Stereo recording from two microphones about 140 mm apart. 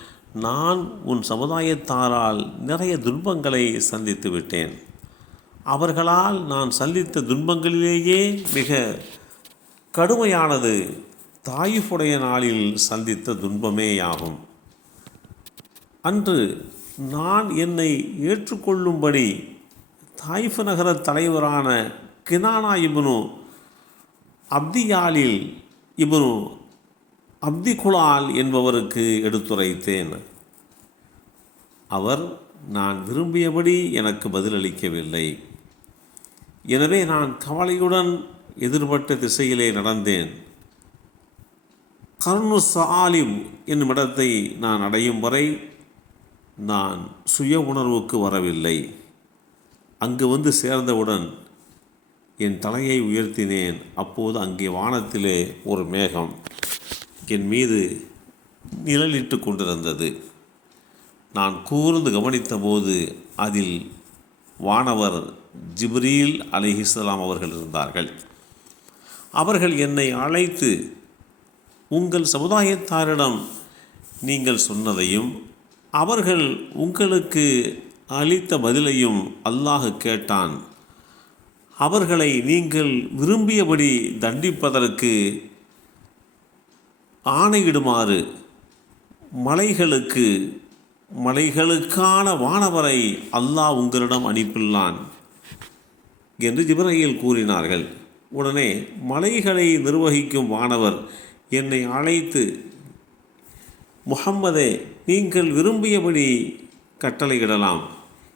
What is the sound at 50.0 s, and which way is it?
A man's voice, 25° left (ahead or behind).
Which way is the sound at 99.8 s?
40° left (ahead or behind).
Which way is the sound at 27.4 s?
25° left (ahead or behind).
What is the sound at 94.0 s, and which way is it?
Speech, 40° left (ahead or behind).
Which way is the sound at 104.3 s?
15° left (ahead or behind).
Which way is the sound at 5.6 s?
20° left (ahead or behind).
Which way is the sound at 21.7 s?
25° left (ahead or behind).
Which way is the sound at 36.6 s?
25° left (ahead or behind).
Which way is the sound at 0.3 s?
15° left (ahead or behind).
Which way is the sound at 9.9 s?
15° left (ahead or behind).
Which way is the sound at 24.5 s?
25° left (ahead or behind).